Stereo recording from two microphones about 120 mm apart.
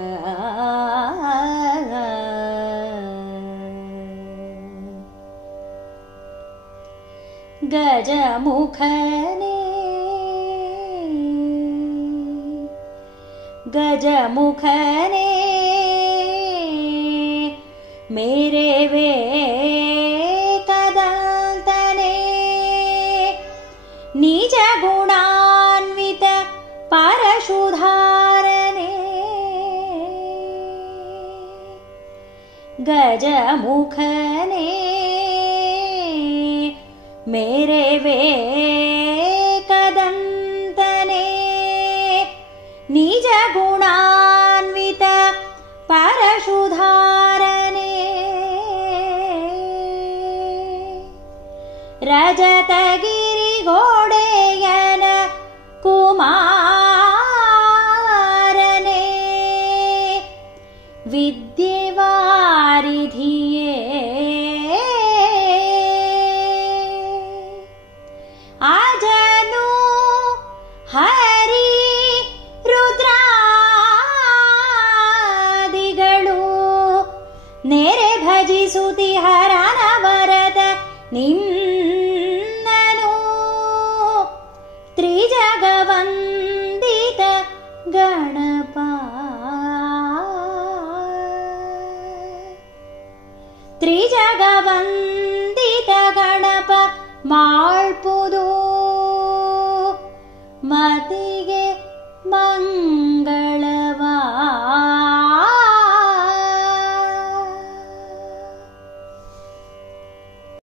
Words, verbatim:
ಗಜಮುಖನೇ ಗಜಮುಖನೇ ಮೇರೆ ವೇಕದಂತನೇ ನಿಜ ಗುಣಾನ್ವಿತ ಪರಶುಧಾರನೇ ಗಜಮುಖನೇ ಮೇರೆ ವೇಕದಂತನೇ ನಿಜ ಗುಣಾನ್ವಿತ ಪರಶುಧಾರನೇ ರಜತಗಿರಿಗೋಡೆಯನ ಕುಮಾರನೇ ವಿದ್ಯೆವಾರಿಧಿಯೇ ಅಜನು ಹರಿ ರುದ್ರಾದಿಗಳು ನೆರೆ ಭಜಿಸುತ್ತಿಹರನ ವರದ ನಿನ್ನನು ತ್ರಿಜಗವಂದಿತ ಗಣಪ ತ್ರಿಜಗವಂದಿತ ಗಣಪ ಮಾಳ್ಪುದು ಮತಿಗೆ ಮಂಗಳವಾ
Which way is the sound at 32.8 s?
45° right (ahead or behind).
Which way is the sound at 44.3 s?
30° right (ahead or behind).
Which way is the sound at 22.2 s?
45° right (ahead or behind).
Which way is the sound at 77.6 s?
50° right (ahead or behind).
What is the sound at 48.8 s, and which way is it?
Humming, 45° right (ahead or behind).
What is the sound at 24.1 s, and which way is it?
Child singing, 45° right (ahead or behind).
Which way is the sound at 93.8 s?
40° right (ahead or behind).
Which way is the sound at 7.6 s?
45° right (ahead or behind).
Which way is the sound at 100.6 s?
45° right (ahead or behind).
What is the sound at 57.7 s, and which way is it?
Music, 50° right (ahead or behind).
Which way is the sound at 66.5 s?
50° right (ahead or behind).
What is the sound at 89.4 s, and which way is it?
Humming, 35° right (ahead or behind).